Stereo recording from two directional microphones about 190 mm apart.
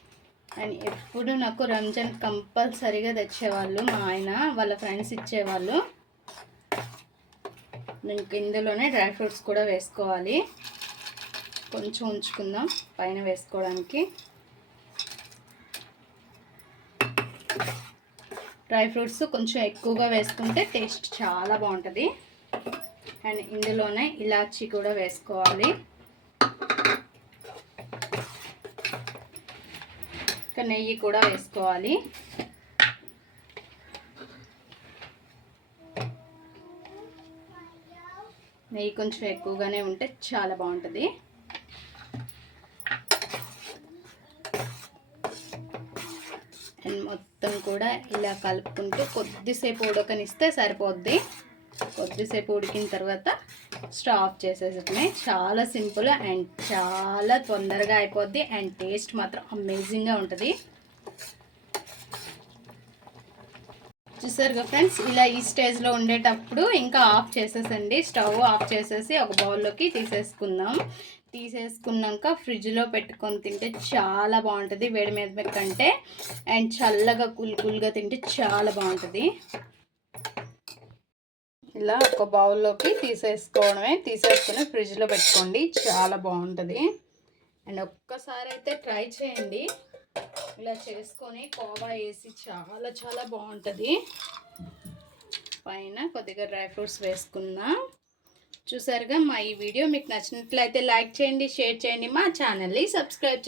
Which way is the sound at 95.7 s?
35° right (ahead or behind).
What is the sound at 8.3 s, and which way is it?
Speech, 45° right (ahead or behind).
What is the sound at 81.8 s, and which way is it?
Speech, 20° right (ahead or behind).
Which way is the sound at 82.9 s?
20° right (ahead or behind).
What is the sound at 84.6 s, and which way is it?
Dishes, 20° right (ahead or behind).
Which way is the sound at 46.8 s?
35° right (ahead or behind).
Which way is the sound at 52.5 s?
40° right (ahead or behind).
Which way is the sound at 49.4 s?
40° right (ahead or behind).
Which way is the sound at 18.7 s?
40° right (ahead or behind).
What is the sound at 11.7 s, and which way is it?
Speech, 40° right (ahead or behind).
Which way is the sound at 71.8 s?
40° right (ahead or behind).